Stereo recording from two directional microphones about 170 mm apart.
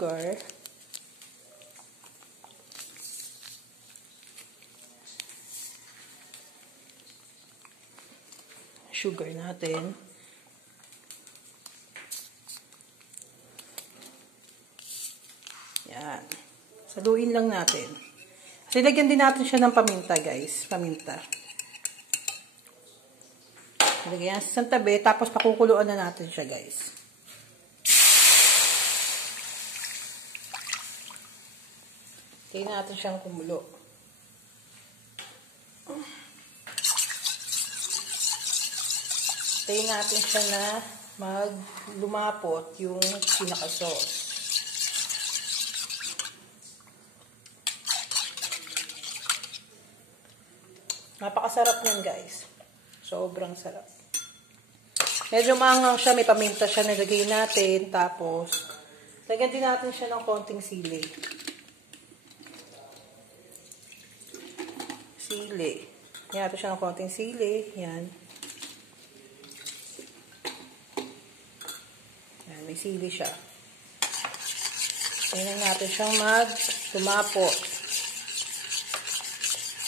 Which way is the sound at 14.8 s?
35° left (ahead or behind).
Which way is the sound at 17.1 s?
Centre (ahead or behind).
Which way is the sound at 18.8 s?
Centre (ahead or behind).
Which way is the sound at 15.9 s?
Centre (ahead or behind).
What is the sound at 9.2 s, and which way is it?
A woman's voice, centre (ahead or behind).